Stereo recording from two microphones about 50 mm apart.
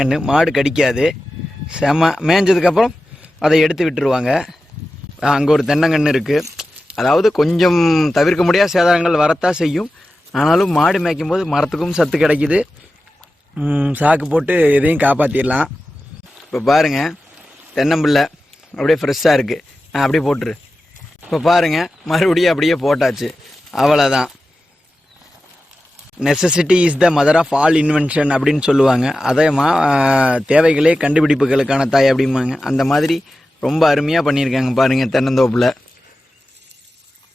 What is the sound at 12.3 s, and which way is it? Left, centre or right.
Speech, right.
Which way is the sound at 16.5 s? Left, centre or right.
Centre.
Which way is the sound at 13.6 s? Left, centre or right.
Right.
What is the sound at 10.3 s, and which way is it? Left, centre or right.
Speech, centre.